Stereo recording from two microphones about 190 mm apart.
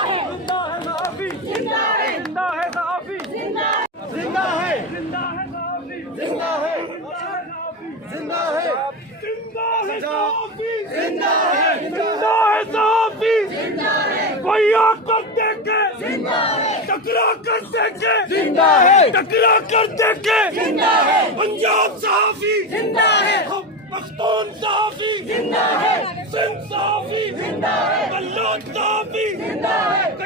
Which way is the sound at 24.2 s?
25° right (ahead or behind).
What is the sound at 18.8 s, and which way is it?
Speech, 40° left (ahead or behind).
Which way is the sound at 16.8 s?
50° left (ahead or behind).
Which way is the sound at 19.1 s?
60° left (ahead or behind).